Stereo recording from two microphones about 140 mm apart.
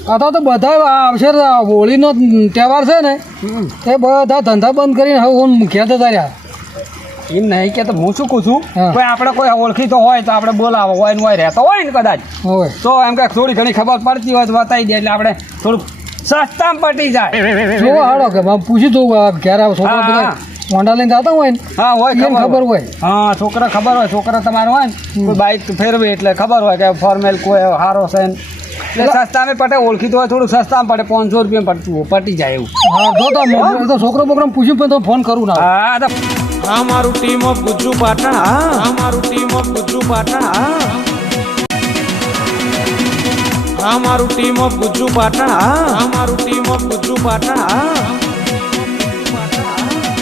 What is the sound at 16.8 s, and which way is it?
Speech, 20° left (ahead or behind).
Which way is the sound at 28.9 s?
20° left (ahead or behind).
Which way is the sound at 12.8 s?
20° left (ahead or behind).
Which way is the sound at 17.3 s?
Centre (ahead or behind).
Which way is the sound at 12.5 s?
5° right (ahead or behind).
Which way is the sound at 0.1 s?
10° right (ahead or behind).